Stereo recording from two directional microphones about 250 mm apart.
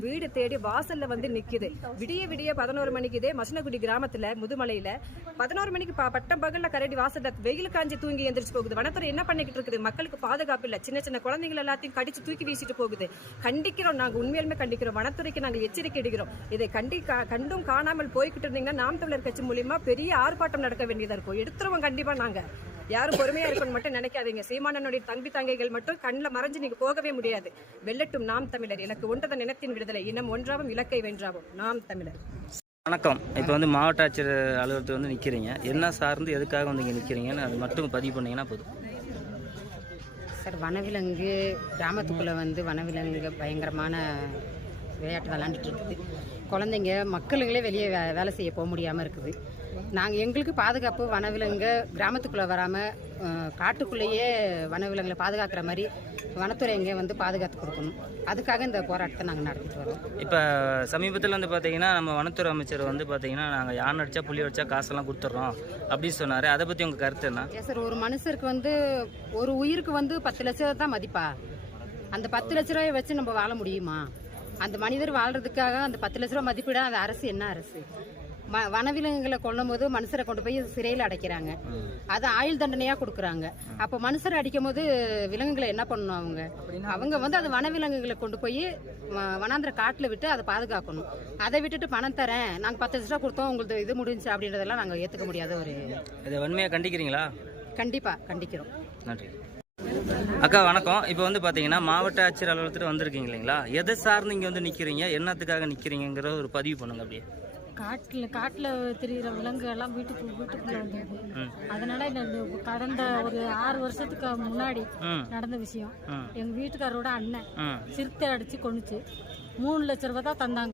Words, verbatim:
வீடு தேடி வாசல்ல வந்து நிக்குது. விடிய விடிய பதினோரு மணிக்கு இதே மசனகுடி கிராமத்துல முதுமலையில பதினோரு மணிக்கு பட்டம் பகல்ல கரடி வாசல்ல வெயில் காஞ்சி தூங்கி எந்திரிச்சு போகுது. வனத்துறை என்ன பண்ணிக்கிட்டு இருக்குது? மக்களுக்கு பாதுகாப்பு இல்ல. சின்ன சின்ன குழந்தைகள் எல்லாத்தையும் கடிச்சு தூக்கி வீசிட்டு போகுது. கண்டிக்கிறோம், நாங்க உண்மையிலுமே கண்டிக்கிறோம். வனத்துறைக்கு நாங்க எச்சரிக்கை எடுக்கிறோம். இதை கண்டி கண்டும் காணாமல் போய்கிட்டு இருந்தீங்கன்னா நாம் தமிழர் கட்சி மூலியமா பெரிய ஆர்ப்பாட்டம் நடக்க வேண்டியதா இருக்கும். எடுத்துருவோம் கண்டிப்பா. நாங்க யாரும் பொறுமையா இருக்கணும் மட்டும் நினைக்காதீங்க. சீமானனுடைய தம்பி தங்கைகள் மட்டும் கண்ணில் மறைஞ்சு நீங்க போகவே முடியாது. வெல்லட்டும் நாம் தமிழர். எனக்கு ஒன்றதன் இனத்தின் விடுதலை. இனம் ஒன்றாவும் இலக்கை வென்றாவும் நாம் தமிழர். வணக்கம். இப்போ வந்து மாவட்ட ஆட்சியர் அலுவலகத்துக்கு வந்து நிற்கிறீங்க. என்ன சார்ந்து எதுக்காக வந்து இங்கே நிற்கிறீங்கன்னு அது மட்டும் பதிவு பண்ணிங்கன்னா போதும். சார், வனவிலங்கு கிராமத்துக்குள்ளே வந்து வனவிலங்கு பயங்கரமான விளையாட்டு விளையாண்டுட்டு இருக்குது. குழந்தைங்க மக்களுங்களே வெளியே வே வேலை செய்ய போக முடியாமல் இருக்குது. நாங்கள் எங்களுக்கு பாதுகாப்பு வனவிலங்கு கிராமத்துக்குள்ளே வராமல் காட்டுக்குள்ளேயே வனவிலங்குகளை பாதுகாக்கிற மாதிரி வனத்துறை எங்கே வந்து பாதுகாத்து கொடுக்கணும். அதுக்காக இந்த போராட்டத்தை நாங்கள் நடத்திட்டு வரோம். இப்போ சமீபத்தில் வந்து பார்த்தீங்கன்னா நம்ம வனத்துறை அமைச்சர் வந்து பார்த்தீங்கன்னா நாங்கள் யானை அடித்தா புள்ளி அடித்தா காசெல்லாம் கொடுத்துட்றோம் அப்படின்னு சொன்னார். அதை பற்றி உங்கள் கருத்து என்ன? சார், ஒரு மனுஷருக்கு வந்து ஒரு உயிருக்கு வந்து பத்து லட்ச ரூபா தான் மதிப்பா? அந்த பத்து லட்ச ரூபாயை வச்சு நம்ம வாழ முடியுமா? அந்த மனிதர் வாழ்றதுக்காக அந்த பத்து லட்ச ரூபா மதிப்பிட அந்த அரசு என்ன அரசு? வனவிலங்குகளை கொல்லும் போது மனுஷரை கொண்டு போய் சிறையில் அடைக்கிறாங்க. அது ஆயுள் தண்டனையா கொடுக்குறாங்க. அப்போ மனுஷரை அடிக்கும் போது விலங்குகளை என்ன பண்ணணும்? அவங்க அவங்க வந்து அது வனவிலங்குகளை கொண்டு போய் வனாந்திர காட்டில் விட்டு அதை பாதுகாக்கணும். அதை விட்டுட்டு பணம் தரேன், நாங்கள் பத்து லட்ச ரூபா கொடுத்தோம், உங்களுக்கு இது முடிஞ்சு அப்படின்றதெல்லாம் நாங்கள் ஏற்றுக்க முடியாத ஒரு. இதை வன்மையாக கண்டிக்கிறீங்களா? கண்டிப்பா கண்டிக்கிறோம். நன்றி. அக்கா வணக்கம். இப்போ வந்து பார்த்தீங்கன்னா மாவட்ட ஆட்சியர் அலுவலகத்தில் வந்திருக்கீங்க இல்லைங்களா? எதை சார்ந்து இங்கே வந்து நிற்கிறீங்க, என்னத்துக்காக நிற்கிறீங்கிற ஒரு பதிவு பண்ணுங்க. அப்படியே காட்டில் காட்டில் தெரிகிற விலங்குகள்லாம் வீட்டுக்கு வீட்டுக்குள்ளே வந்தது. அதனால இந்த கடந்த ஒரு ஆறு வருஷத்துக்கு முன்னாடி நடந்த விஷயம். எங்கள் வீட்டுக்காரோட அண்ணன் சிறுத்தை அடித்து கொண்டுச்சு. மூணு லட்ச ரூபா தான் தந்தாங்க.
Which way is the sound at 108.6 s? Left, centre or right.
Left.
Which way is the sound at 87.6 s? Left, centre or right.
Left.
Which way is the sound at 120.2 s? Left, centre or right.
Centre.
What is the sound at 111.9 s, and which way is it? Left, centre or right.
Speech, left.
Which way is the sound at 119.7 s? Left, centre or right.
Left.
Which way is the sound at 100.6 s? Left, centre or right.
Centre.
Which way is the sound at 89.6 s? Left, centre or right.
Left.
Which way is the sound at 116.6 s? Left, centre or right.
Left.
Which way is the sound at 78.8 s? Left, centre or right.
Left.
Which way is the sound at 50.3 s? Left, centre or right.
Left.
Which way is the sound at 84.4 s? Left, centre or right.
Left.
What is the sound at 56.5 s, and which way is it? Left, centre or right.
Speech, left.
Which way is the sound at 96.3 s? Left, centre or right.
Centre.